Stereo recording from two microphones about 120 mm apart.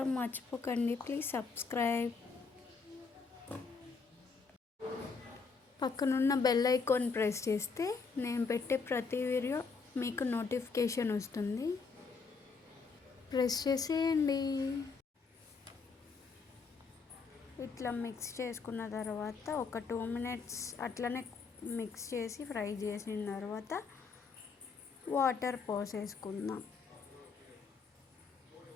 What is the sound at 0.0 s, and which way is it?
A woman's voice, 10° left (ahead or behind).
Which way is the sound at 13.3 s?
35° left (ahead or behind).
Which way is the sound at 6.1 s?
25° left (ahead or behind).